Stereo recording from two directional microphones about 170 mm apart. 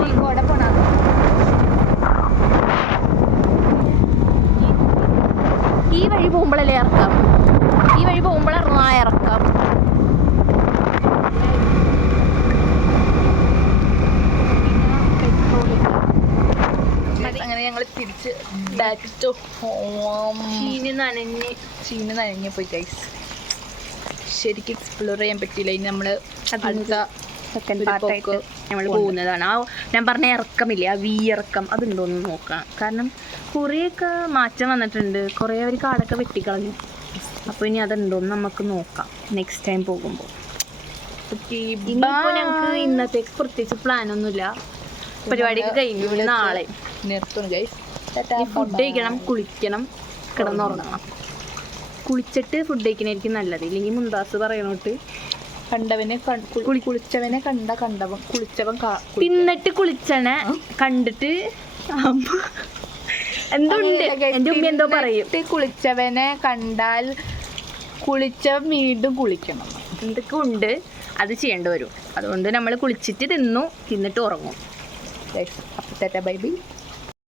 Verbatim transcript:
ഈ വഴി പോകുമ്പോഴല്ലേ ഇറക്കാം, ഈ വഴി പോകുമ്പോഴായിരുന്നു ആ ഇറക്കാം. അങ്ങനെ ഞങ്ങൾ തിരിച്ച് ബാക്ക് ടു ഹോം. ചീന് നനഞ്ഞ് ചീന് നനഞ്ഞ് പോയി ഗൈസ്. ശരിക്കും എക്സ്പ്ലോർ ചെയ്യാൻ പറ്റിയില്ല. ഇനി നമ്മൾ അടുത്ത സെക്കൻഡ് പാർട്ടായിട്ട് നമ്മൾ പോകുന്നതാണ്. ആ ഞാൻ പറഞ്ഞ ഇറക്കമില്ലേ, ആ വി ഇറക്കം, അതുണ്ടോന്ന് നോക്കാം. കാരണം കുറേയൊക്കെ മാറ്റം വന്നിട്ടുണ്ട്, കുറേ അവർ കാടൊക്കെ വെട്ടിക്കളഞ്ഞു. അപ്പോൾ ഇനി അതുണ്ടോന്ന് നമുക്ക് നോക്കാം നെക്സ്റ്റ് ടൈം പോകുമ്പോൾ. ഇനിയിപ്പോൾ ഞങ്ങൾക്ക് ഇന്നത്തേക്ക് പ്രത്യേകിച്ച് പ്ലാനൊന്നുമില്ല, പരിപാടിയൊക്കെ കഴിഞ്ഞു. നാളെ നിർത്തും ഗൈസ്. ഫുഡ് കഴിക്കണം, കുളിക്കണം, കിടന്നുറങ്ങണം. കുളിച്ചിട്ട് ഫുഡ് കഴിക്കണായിരിക്കും നല്ലത്. ഇല്ലെങ്കിൽ മുന്താസ് പറയണോട്ട് കണ്ടവനെ കുളിച്ചവനെ കണ്ട കണ്ടവൻ കുളിച്ചവൻ തിന്നിട്ട് കുളിച്ചനെ കണ്ടിട്ട് എന്തുണ്ട് എന്റെ ഉമ്മ എന്തോ പറയും, കുളിച്ചവനെ കണ്ടാൽ കുളിച്ചവൻ വീണ്ടും കുളിക്കണം, എന്തൊക്കെ ഉണ്ട് അത് ചെയ്യേണ്ടി വരും. അതുകൊണ്ട് നമ്മൾ കുളിച്ചിട്ട് തിന്നു, തിന്നിട്ട് ഉറങ്ങും. Bye bye.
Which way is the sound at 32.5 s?
10° left (ahead or behind).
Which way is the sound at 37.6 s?
15° left (ahead or behind).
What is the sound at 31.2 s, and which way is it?
Speech, 10° right (ahead or behind).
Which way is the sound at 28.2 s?
5° left (ahead or behind).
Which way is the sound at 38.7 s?
Centre (ahead or behind).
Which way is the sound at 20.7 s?
Centre (ahead or behind).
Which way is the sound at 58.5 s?
25° left (ahead or behind).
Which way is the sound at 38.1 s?
5° left (ahead or behind).